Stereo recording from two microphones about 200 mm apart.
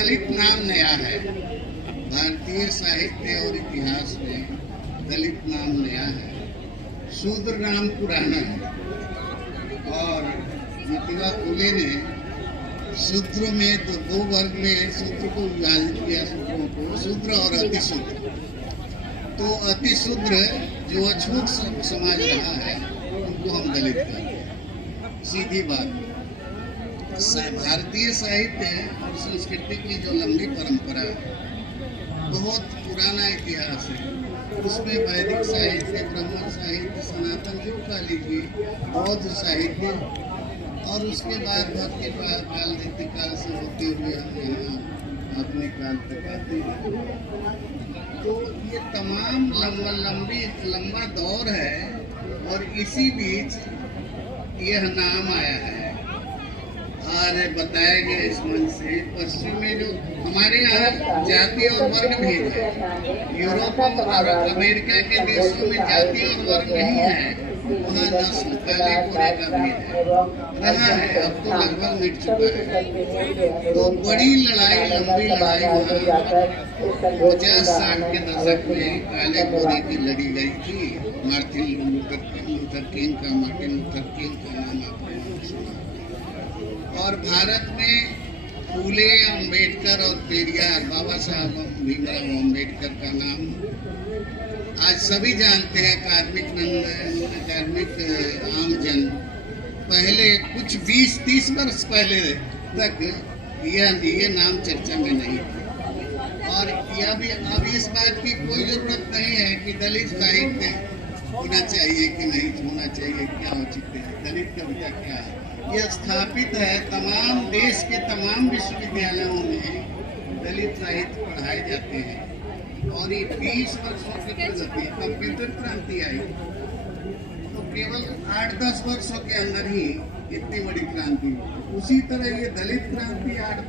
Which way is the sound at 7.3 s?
40° left (ahead or behind).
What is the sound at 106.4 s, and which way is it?
A man's voice, 50° left (ahead or behind).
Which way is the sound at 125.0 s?
40° left (ahead or behind).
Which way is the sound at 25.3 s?
40° left (ahead or behind).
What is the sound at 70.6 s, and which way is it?
A man's voice, 50° left (ahead or behind).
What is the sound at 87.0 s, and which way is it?
A man's voice, 50° left (ahead or behind).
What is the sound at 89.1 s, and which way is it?
A man's voice, 50° left (ahead or behind).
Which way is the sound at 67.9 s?
50° left (ahead or behind).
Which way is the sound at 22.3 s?
45° left (ahead or behind).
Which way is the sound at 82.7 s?
50° left (ahead or behind).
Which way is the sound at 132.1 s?
40° left (ahead or behind).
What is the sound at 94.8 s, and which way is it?
A man's voice, 50° left (ahead or behind).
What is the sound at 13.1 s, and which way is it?
Speech, 45° left (ahead or behind).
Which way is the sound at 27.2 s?
50° left (ahead or behind).